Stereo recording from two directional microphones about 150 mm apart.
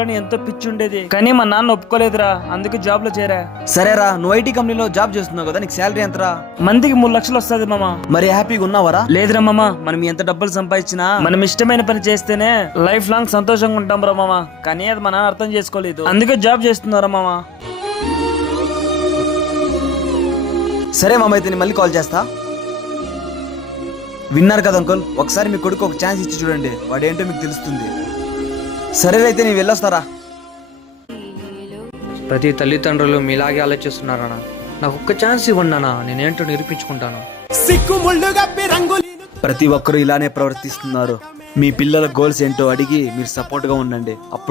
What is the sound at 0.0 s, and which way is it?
A man's voice, 30° left (ahead or behind).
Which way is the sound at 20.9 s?
25° left (ahead or behind).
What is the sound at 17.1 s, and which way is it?
Speech, 15° left (ahead or behind).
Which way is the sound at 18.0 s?
Centre (ahead or behind).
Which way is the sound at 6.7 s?
25° left (ahead or behind).